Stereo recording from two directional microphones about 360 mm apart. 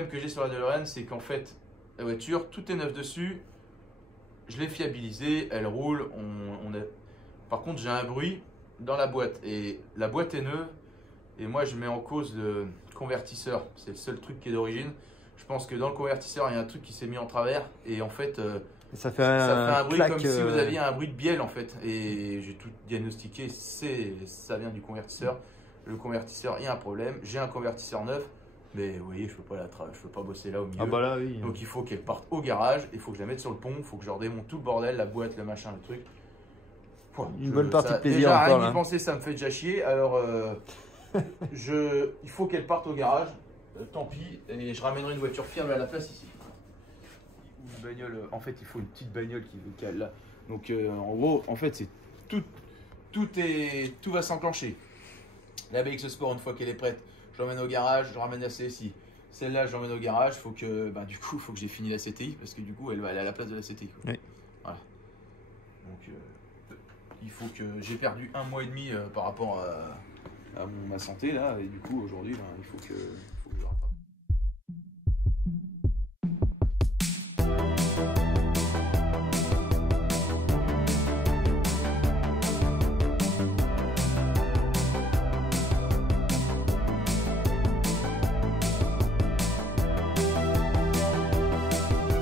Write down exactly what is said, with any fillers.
que j'ai sur la DeLorean, c'est qu'en fait, la voiture, tout est neuf dessus. Je l'ai fiabilisée, elle roule. On, on a... Par contre, j'ai un bruit dans la boîte et la boîte est neuve. Et moi, je mets en cause le convertisseur. C'est le seul truc qui est d'origine. Je pense que dans le convertisseur, il y a un truc qui s'est mis en travers. Et en fait, euh, ça fait un, ça fait un bruit claque, comme si vous aviez un bruit de bielle en fait. Et j'ai tout diagnostiqué, ça vient du convertisseur. Le convertisseur, il y a un problème. J'ai un convertisseur neuf. Mais vous voyez, je ne peux, peux pas bosser là au milieu. Ah bah là, oui. Donc il faut qu'elle parte au garage. Il faut que je la mette sur le pont. Il faut que je leur démonte tout le bordel, la boîte, le machin, le truc. Pouah, Une je, bonne partie ça, de plaisir déjà, encore. Rien d'y penser, ça me fait déjà chier. Alors, euh, je, il faut qu'elle parte au garage. Euh, tant pis. Et je ramènerai une voiture fiable à la place ici. Une bagnole, en fait, il faut une petite bagnole qui vous cale là. Donc, euh, en gros, en fait, c'est tout, tout, est, tout va s'enclencher. La B X Sport, une fois qu'elle est prête, je l'emmène au garage, je ramène la C S I. Celle-là, je l'emmène au garage. Faut que, bah, du coup, il faut que j'ai fini la C T I parce que du coup, elle va aller à la place de la C T I. Oui. Voilà. Donc, euh, il faut que j'ai perdu un mois et demi euh, par rapport à, à mon, ma santé là, et du coup, aujourd'hui, ben, il faut que, faut que je rattrape.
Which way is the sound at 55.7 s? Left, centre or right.
Centre.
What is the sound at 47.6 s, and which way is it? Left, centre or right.
Speech, centre.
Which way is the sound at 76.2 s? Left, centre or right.
Centre.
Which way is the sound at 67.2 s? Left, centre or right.
Centre.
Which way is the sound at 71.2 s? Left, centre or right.
Left.